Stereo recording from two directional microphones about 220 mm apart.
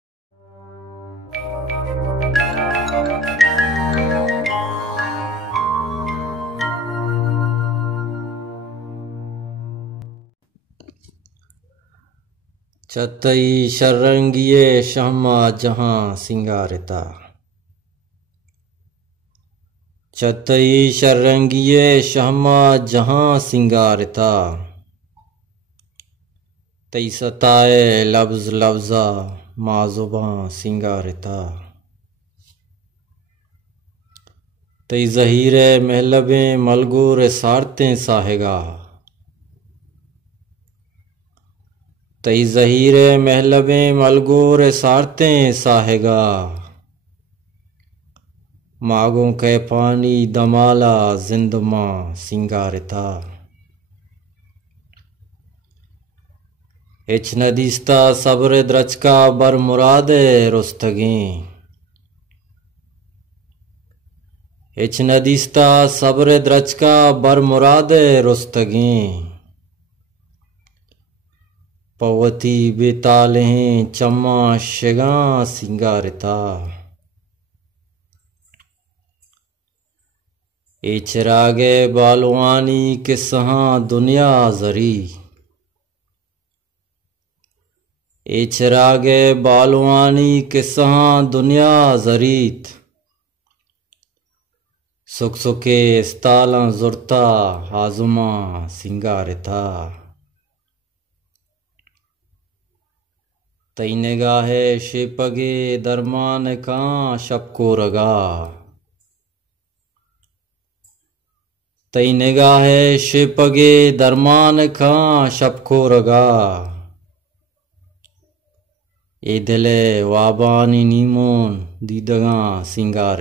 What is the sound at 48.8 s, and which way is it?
Speech, 40° right (ahead or behind).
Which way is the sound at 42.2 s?
40° right (ahead or behind).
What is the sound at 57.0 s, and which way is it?
Speech, 40° right (ahead or behind).